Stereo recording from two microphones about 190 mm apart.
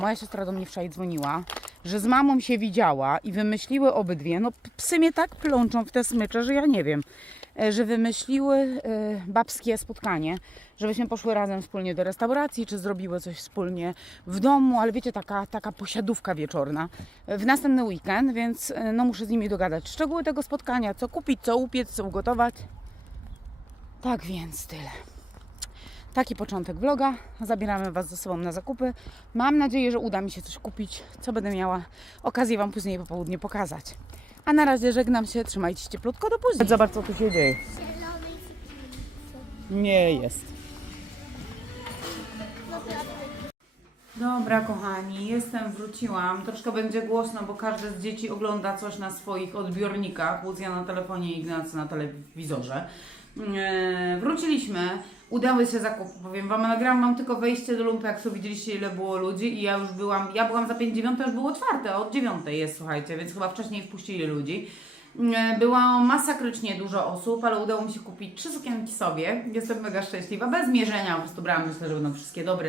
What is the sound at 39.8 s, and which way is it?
Speech, 40° right (ahead or behind).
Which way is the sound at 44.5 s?
10° right (ahead or behind).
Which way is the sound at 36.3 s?
5° right (ahead or behind).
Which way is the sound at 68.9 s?
5° right (ahead or behind).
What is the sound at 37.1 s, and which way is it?
Speech, 10° right (ahead or behind).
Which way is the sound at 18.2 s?
Centre (ahead or behind).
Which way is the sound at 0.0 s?
Centre (ahead or behind).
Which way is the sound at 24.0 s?
Centre (ahead or behind).